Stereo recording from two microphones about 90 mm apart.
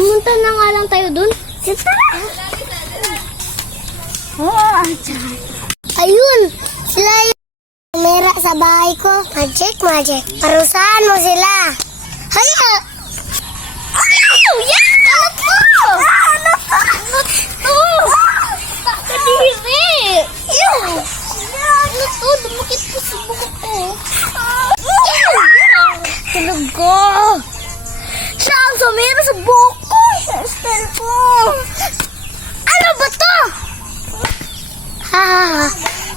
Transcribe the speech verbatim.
Pumunta na nga lang tayo dun. Tara! Oh, ayun! Sila yung kamera sa bahay ko. Magic, magic. Parusahan mo sila. Hala! Ayaw! Yan! Ano po? Ano po? Ano po? Kadiri! Ew! Ano to? Dumakit po sa buko ko. Ew! Talaga! Siya ang sumira sa buko ko. Style ko. Ano ba to? Ha ha ha.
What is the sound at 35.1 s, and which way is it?
Babbling, 15° right (ahead or behind).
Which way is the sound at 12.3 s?
40° right (ahead or behind).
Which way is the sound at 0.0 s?
55° right (ahead or behind).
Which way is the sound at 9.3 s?
25° right (ahead or behind).